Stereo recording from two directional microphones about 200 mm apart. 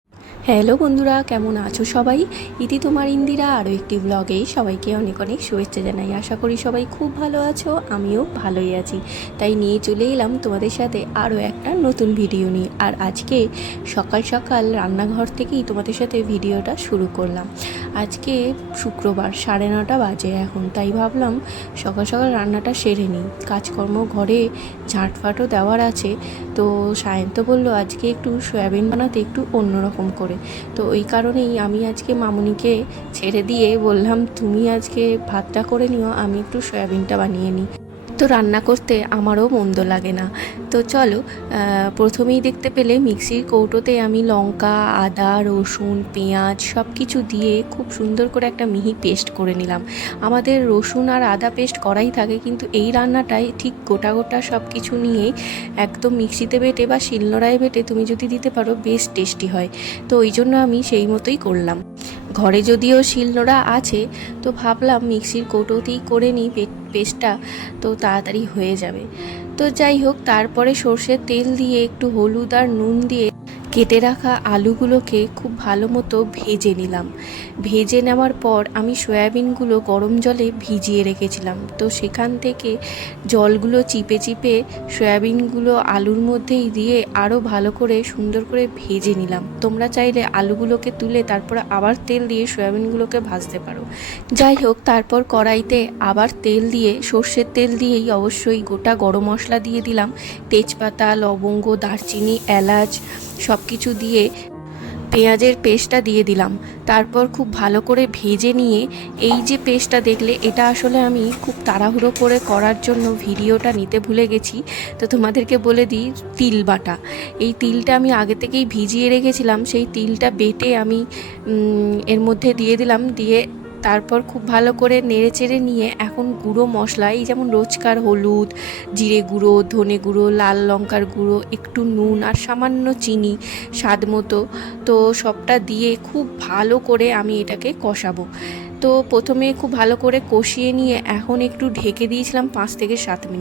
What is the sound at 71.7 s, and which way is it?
A woman's voice, 45° right (ahead or behind).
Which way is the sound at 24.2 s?
40° right (ahead or behind).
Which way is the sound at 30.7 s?
40° right (ahead or behind).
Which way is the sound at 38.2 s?
50° right (ahead or behind).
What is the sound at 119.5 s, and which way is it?
A woman's voice, 50° right (ahead or behind).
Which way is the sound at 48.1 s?
50° right (ahead or behind).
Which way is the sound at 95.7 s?
50° right (ahead or behind).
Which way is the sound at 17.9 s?
40° right (ahead or behind).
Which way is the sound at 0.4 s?
45° right (ahead or behind).